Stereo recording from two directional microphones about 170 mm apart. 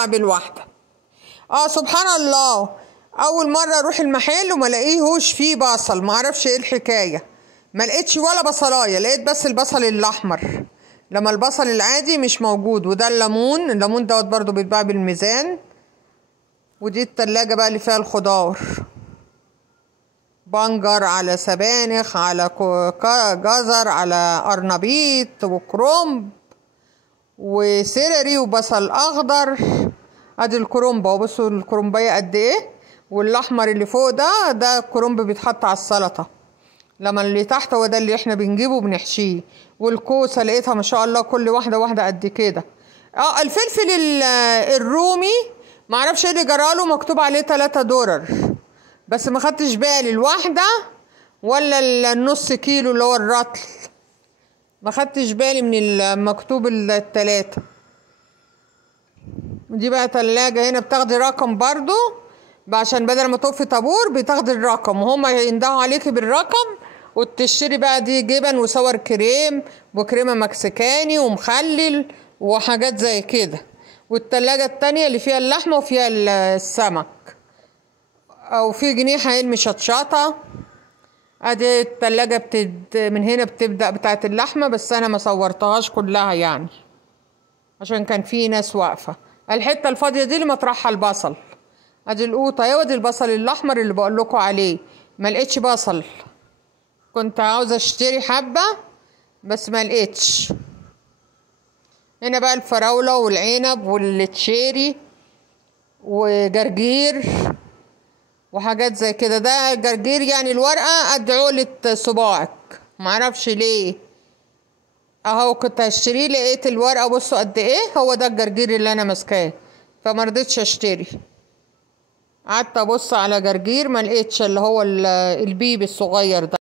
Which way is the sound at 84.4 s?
20° right (ahead or behind).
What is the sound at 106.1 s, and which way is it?
A woman's voice, 20° right (ahead or behind).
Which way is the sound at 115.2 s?
20° right (ahead or behind).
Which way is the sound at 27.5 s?
20° right (ahead or behind).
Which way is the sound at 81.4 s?
15° right (ahead or behind).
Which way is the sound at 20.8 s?
15° right (ahead or behind).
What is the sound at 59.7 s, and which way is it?
A woman's voice, 20° right (ahead or behind).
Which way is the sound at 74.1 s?
20° right (ahead or behind).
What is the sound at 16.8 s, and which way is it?
A man's voice, 20° right (ahead or behind).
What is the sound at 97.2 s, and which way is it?
Speech, 25° right (ahead or behind).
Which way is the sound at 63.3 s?
15° right (ahead or behind).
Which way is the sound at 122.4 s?
25° right (ahead or behind).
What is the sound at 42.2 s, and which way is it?
A woman's voice, 20° right (ahead or behind).